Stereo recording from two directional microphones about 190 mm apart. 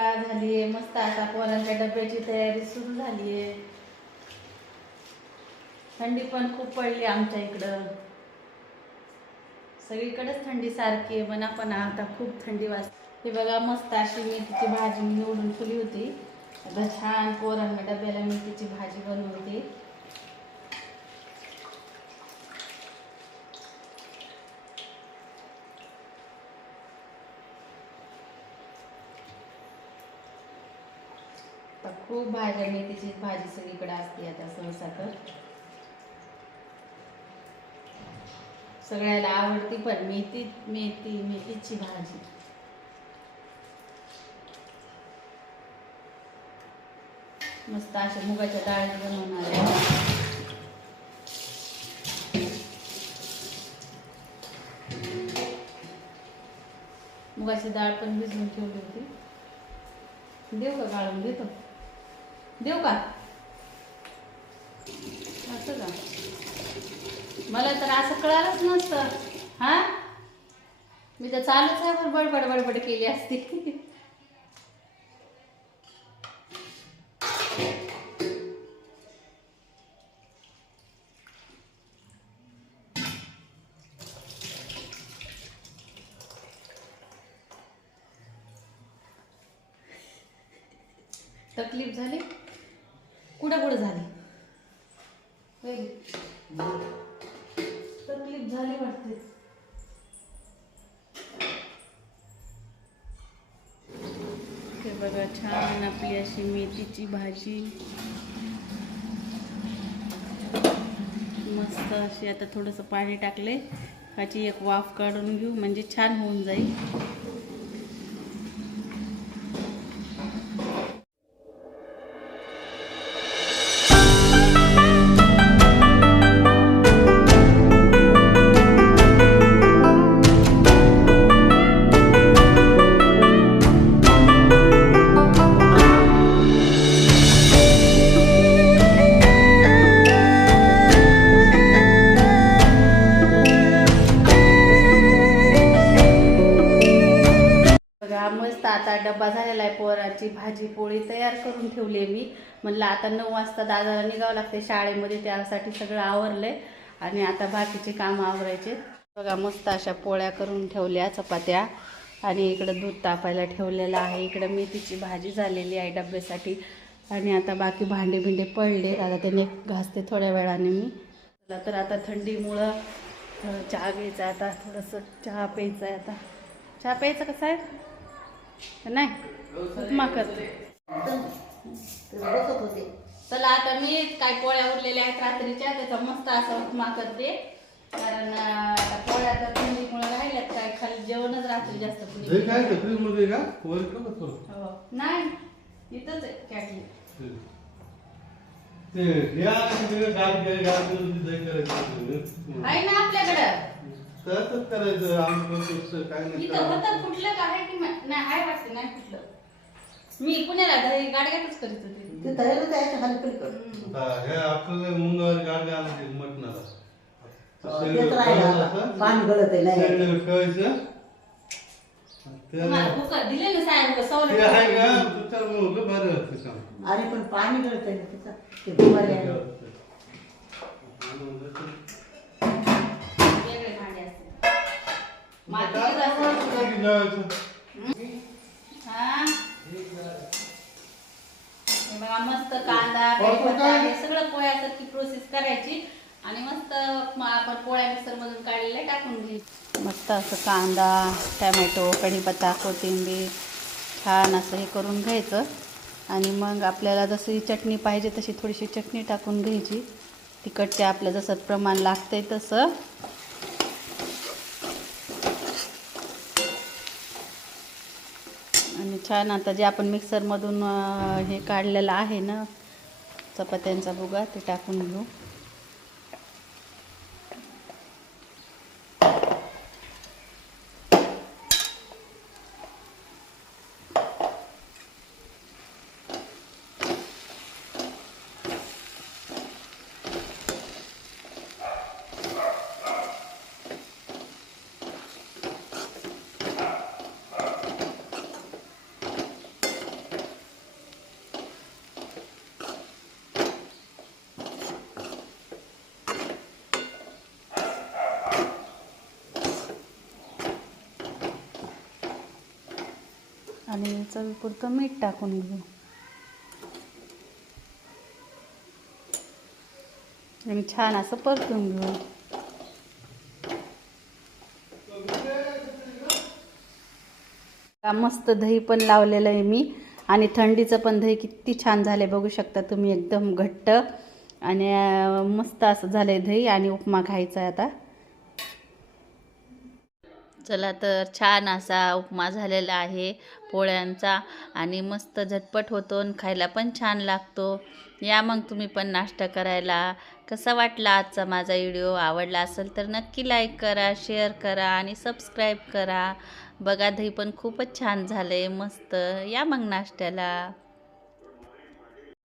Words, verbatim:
झालीये मस्त. आता पोरांच्या डब्याची तयारी सुरू झालीये. थंडी पण खूप पडली आमच्या इकडं. सगळीकडेच थंडी सारखी आहे, पण आपण आता खूप थंडी वाजते. हे बघा मस्त अशी मेथीची भाजी निवडून ठेवली होती. आता छान पोरांना डब्याला मेथीची भाजी बनवते. खूप भाज्या मेथीची भाजी सगळीकडे असते आता सहसा तर. सगळ्याला आवडती पण मेथी मेथी मेथीची भाजी. मस्त अशा मुगाच्या डाळीत बनवणार आहे. मुगाची डाळ पण भिजवून ठेवली होती. देऊ का गाळून? देतो. देऊ का? असं का? मला तर असं कळालंच नसतं. हा मी तर चालूच आहे पण बडबड बडबड केली असती. तकलीफ झाली? कुठं कुठं झाली? तकलीफ झाली वाटते. हे बघा छान आपली अशी मेथीची भाजी मस्त अशी. आता थोडंसं पाणी टाकले, ह्याची एक वाफ काढून घेऊ म्हणजे छान होऊन जाईल. मस्त आता डब्बा झालेला आहे. पोराची भाजी पोळी तयार करून ठेवली आहे मी. म्हणलं आता नऊ वाजता दादाला निघावं लागते शाळेमध्ये, त्यासाठी सगळं आवरलंय आणि आता बाकीचे कामं आवरायचे. बघा मस्त अशा पोळ्या करून ठेवल्या, चपात्या आणि इकडं दूध तापायला ठेवलेलं आहे. इकडं मेथीची भाजी झालेली आहे डब्यासाठी आणि आता बाकी भांडे भिंडे पडले. आता त्याने घासते थोड्या वेळाने मी. तर आता थंडीमुळं चहा घ्यायचा. आता थोडंसं चहा प्यायचं आहे. आता चहा प्यायचं कसं आहे नाही उपमा करते. बसत होते. चला आता मी काय पोळ्या उरलेल्या आहेत रात्रीच्या, त्याचा मस्त असा उपमा करते. कारण आता पोळ्या तर थंडीमुळे राहिल्यात, काय खाली जेवणच रात्री जास्त. नाही इथंच आहे कॅटली. ते या सगळं गाडी गाडी करायचं आहे ना आपल्याकडे तर करायचं आम्ही काय नाही इथं होतं कुठलं काय की नाही आहे वाटतं नाही कुठलं मी पुण्याला गाडग्यातच करीत होते ते तयार त्याच्या खाली पडलं आता हे आपल्याला मुंगावर गाडी आणायची मटणाला ते तर आहे पाणी गळत आहे नाही कळायचं तुम्हाला कुकर दिले ना साहेब सवलत ते आहे का तुझं मोठं बरं होतं काम अरे पण पाणी गळत आहे त्याचा ते दुपारी आहे वेगळे भांडे असतात मातीचं असतं हा हे बघा मस्त कांदा कढीपत्ता हे सगळं पोळ्यासारखी प्रोसेस करायची आणि मस्त आपण पोळ्या मिक्सर मधून काढलेले टाकून घ्यायचे मस्त असं कांदा टोमॅटो कढीपत्ता कोथिंबीर छान असं हे करून घ्यायचं आणि मग आपल्याला जशी चटणी पाहिजे तशी थोडीशी चटणी टाकून घ्यायची तिखटचे आपलं जसं प्रमाण लागतंय तसं आणि छान आता जे आपण मिक्सरमधून हे काढलेलं आहे ना चपात्यांचा भुगा ते टाकून घेऊ आणि चवीपुरतं मीठ टाकून घेऊ आणि छान असं परतून घेऊ मस्त दही पण लावलेलं आहे मी आणि थंडीचं पण दही किती छान झाले बघू शकता तुम्ही एकदम घट्ट आणि मस्त असं झालंय दही आणि उपमा खायचा आता चला तर छान असा उपमा झालेला आहे पोळ्यांचा आणि मस्त झटपट होतो आणि खायला पण छान लागतो या मग तुम्ही पण नाश्ता करायला कसा वाटला आजचा माझा व्हिडिओ आवडला असेल तर नक्की लाईक करा शेअर करा आणि सबस्क्राईब करा बघा दही पण खूपच छान झाले मस्त या मग नाश्त्याला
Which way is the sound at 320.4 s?
10° right (ahead or behind).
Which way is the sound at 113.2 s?
70° left (ahead or behind).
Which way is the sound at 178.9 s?
10° right (ahead or behind).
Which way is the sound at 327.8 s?
10° right (ahead or behind).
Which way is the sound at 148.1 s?
15° right (ahead or behind).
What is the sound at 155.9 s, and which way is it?
A woman's voice, 10° right (ahead or behind).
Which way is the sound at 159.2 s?
5° right (ahead or behind).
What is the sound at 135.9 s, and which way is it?
Music, centre (ahead or behind).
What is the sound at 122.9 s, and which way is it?
Music, centre (ahead or behind).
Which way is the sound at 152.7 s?
10° right (ahead or behind).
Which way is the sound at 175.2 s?
5° right (ahead or behind).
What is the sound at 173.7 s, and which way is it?
A woman's voice, centre (ahead or behind).